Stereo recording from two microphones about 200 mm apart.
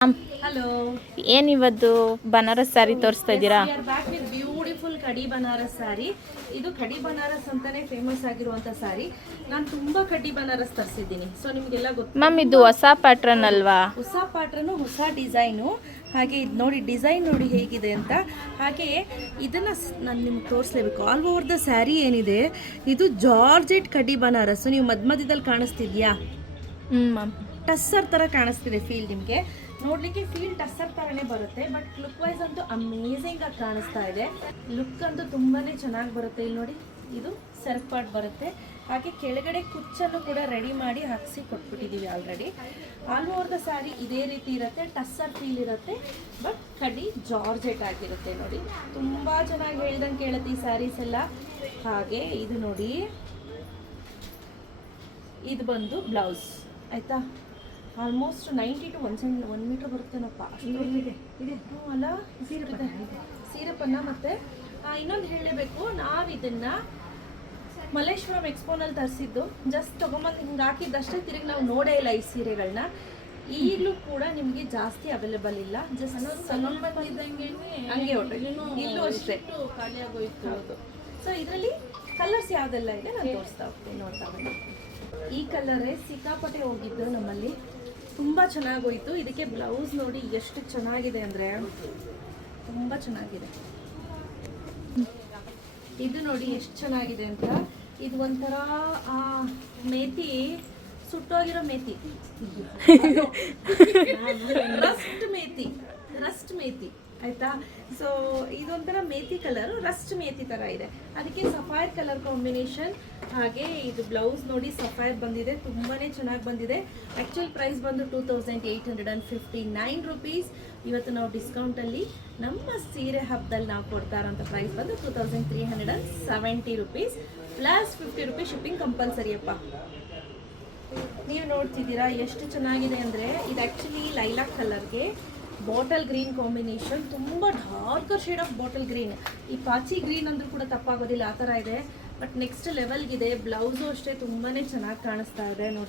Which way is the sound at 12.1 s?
5° right (ahead or behind).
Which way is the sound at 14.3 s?
25° right (ahead or behind).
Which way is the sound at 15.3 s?
40° right (ahead or behind).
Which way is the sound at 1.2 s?
5° right (ahead or behind).